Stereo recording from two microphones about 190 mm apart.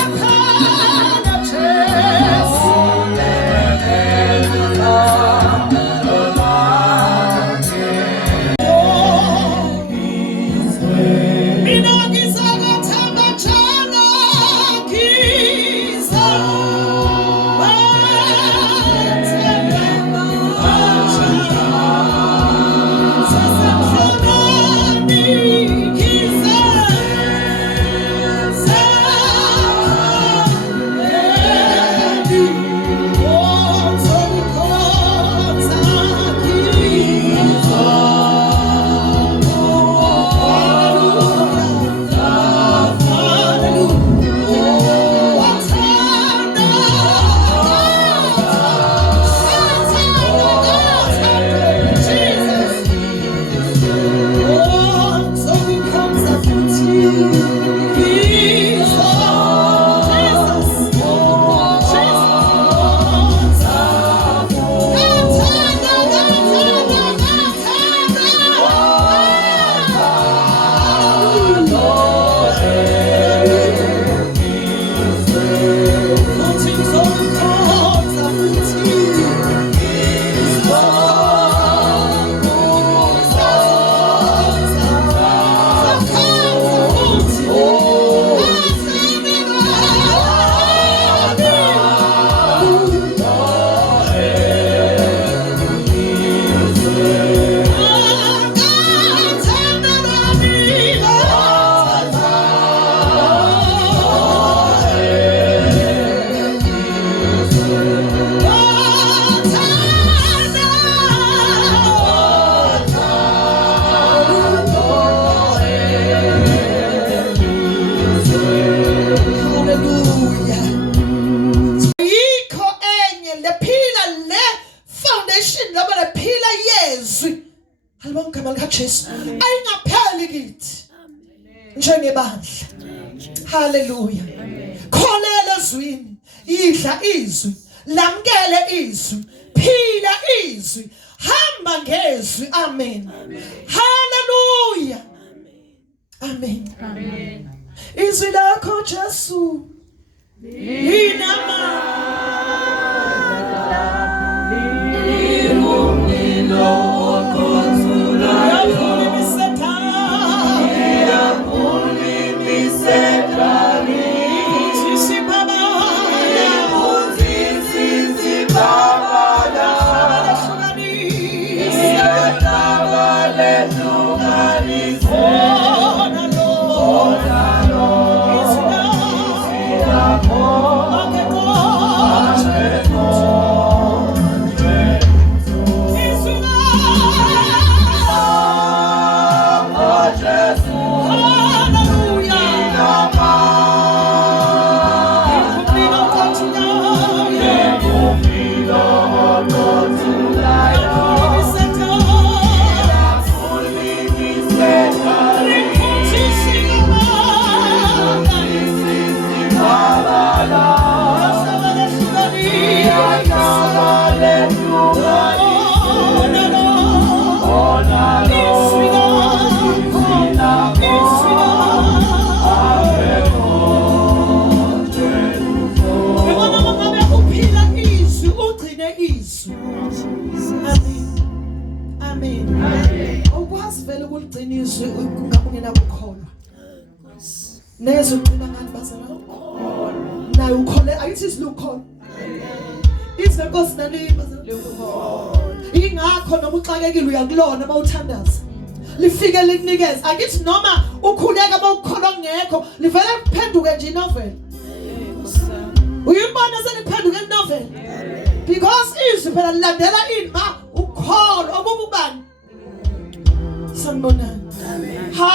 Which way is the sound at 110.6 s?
55° left (ahead or behind).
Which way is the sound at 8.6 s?
45° left (ahead or behind).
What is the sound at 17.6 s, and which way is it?
Music, 55° left (ahead or behind).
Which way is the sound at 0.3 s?
60° left (ahead or behind).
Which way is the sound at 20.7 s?
55° left (ahead or behind).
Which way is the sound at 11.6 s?
50° left (ahead or behind).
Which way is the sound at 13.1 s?
50° left (ahead or behind).